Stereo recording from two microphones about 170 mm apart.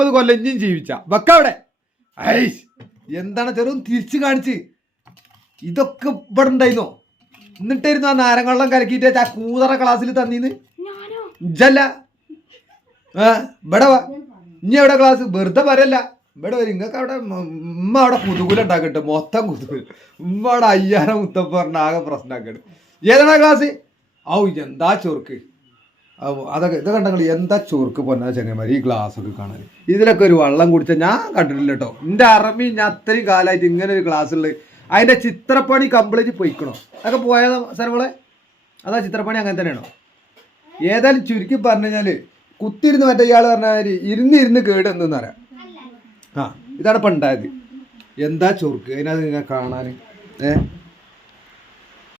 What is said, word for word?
കൊല്ലം ഇനിയും ജീവിച്ച വെക്കവിടെ. ഐ എന്താണ് ചെറുതും തിരിച്ചു കാണിച്ച് ഇതൊക്കെ ഇവിടെ ഉണ്ടായിരുന്നോ? എന്നിട്ടായിരുന്നു ആ നാരങ്ങള്ളം കലക്കിയിട്ട് ആ കൂതറ ക്ലാസ്സിൽ തന്നീന്ന് ഇജല്ല. ആ ഇവിടെ വാ, ഇനി എവിടെ ക്ലാസ്? വെറുതെ പറയല്ല, ഇവിടെ വരും. നിങ്ങൾക്ക് അവിടെ ഉമ്മ അവിടെ കുതുകുല ഉണ്ടാക്കട്ടെ, മൊത്തം കുതുകുല. ഉമ്മ അവിടെ അയ്യായിരം മുത്തപ്പ പറഞ്ഞ ആകെ പ്രശ്നമാക്കട്ടെ. ഏതാണ് ക്ലാസ്? ഔ എന്താ ചൊറുക്ക്. അതൊക്കെ ഇത് കണ്ടെങ്കിൽ എന്താ ചൊറുക്ക് പൊന്നാ ചങ്ങന്മാർ ഈ ഗ്ലാസ്സൊക്കെ കാണാൻ. ഇതിലൊക്കെ ഒരു വെള്ളം കുടിച്ചാൽ ഞാൻ കണ്ടിട്ടില്ല കേട്ടോ. എൻ്റെ അറബി ഞാൻ അത്രയും കാലമായിട്ട് ഇങ്ങനെ ഒരു ക്ലാസ്സുള്ളത്. അതിൻ്റെ ചിത്രപ്പണി കംപ്ലീറ്റ് പൊയ്ക്കണോ? അതൊക്കെ പോയത് സ്ഥലങ്ങളെ അതാ ചിത്രപ്പണി അങ്ങനെ തന്നെയാണോ? ഏതായാലും ചുരുക്കി പറഞ്ഞു കഴിഞ്ഞാൽ കുത്തിരുന്ന് മറ്റേ ഇയാൾ പറഞ്ഞാൽ ഇരുന്ന് ഇരുന്ന് കേടെന്ന് പറയാം. ആ ഇതാണ് ഇപ്പം ഉണ്ടായത്. എന്താ ചൊറുക്ക് അതിനകത്ത് ഇങ്ങനെ കാണാൻ. ഏ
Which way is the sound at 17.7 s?
Centre (ahead or behind).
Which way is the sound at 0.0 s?
5° right (ahead or behind).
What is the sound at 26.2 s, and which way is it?
Speech, 5° right (ahead or behind).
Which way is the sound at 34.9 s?
15° left (ahead or behind).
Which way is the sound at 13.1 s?
Centre (ahead or behind).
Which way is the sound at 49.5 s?
15° right (ahead or behind).